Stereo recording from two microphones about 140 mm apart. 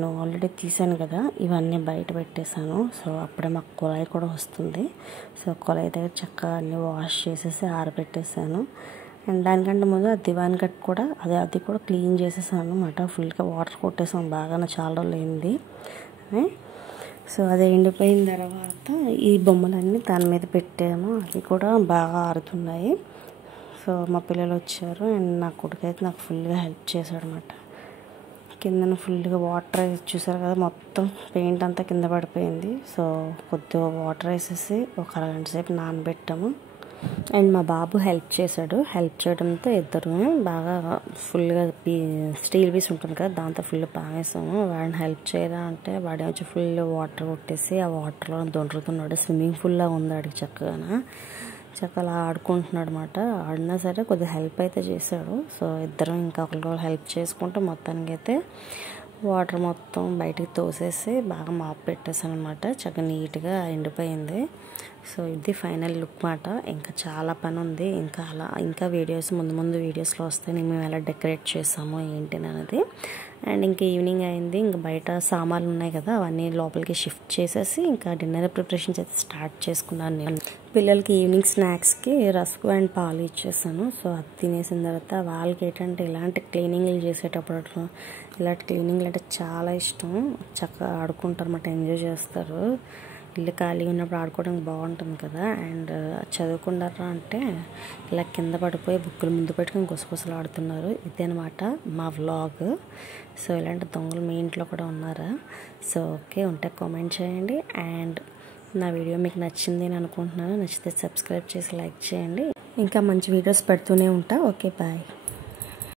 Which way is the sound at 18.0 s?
60° right (ahead or behind).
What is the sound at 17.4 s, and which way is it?
Speech, 15° right (ahead or behind).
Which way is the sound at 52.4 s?
5° right (ahead or behind).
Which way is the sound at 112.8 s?
25° right (ahead or behind).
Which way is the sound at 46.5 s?
5° right (ahead or behind).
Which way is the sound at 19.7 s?
25° right (ahead or behind).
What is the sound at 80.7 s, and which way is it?
A woman's voice, 20° right (ahead or behind).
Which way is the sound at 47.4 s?
10° right (ahead or behind).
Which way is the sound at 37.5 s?
15° right (ahead or behind).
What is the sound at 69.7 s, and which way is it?
A woman's voice, 5° right (ahead or behind).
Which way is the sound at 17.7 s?
35° right (ahead or behind).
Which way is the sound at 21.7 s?
Centre (ahead or behind).